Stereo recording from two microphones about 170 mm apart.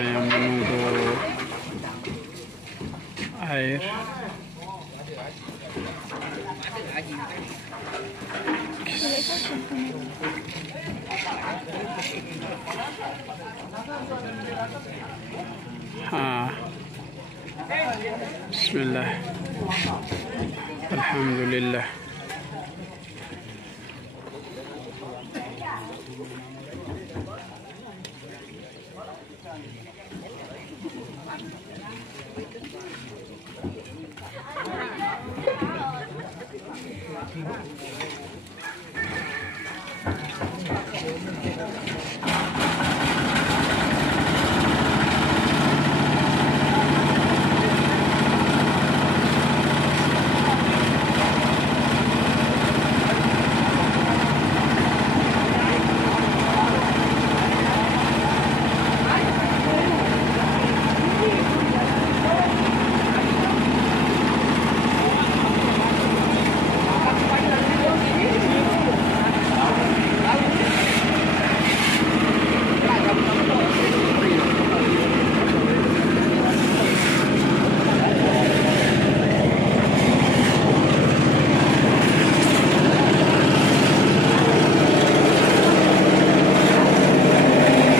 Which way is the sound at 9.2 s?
5° left (ahead or behind).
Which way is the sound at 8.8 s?
5° left (ahead or behind).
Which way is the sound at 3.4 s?
5° left (ahead or behind).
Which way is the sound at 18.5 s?
5° left (ahead or behind).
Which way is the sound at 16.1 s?
Centre (ahead or behind).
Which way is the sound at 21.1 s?
Centre (ahead or behind).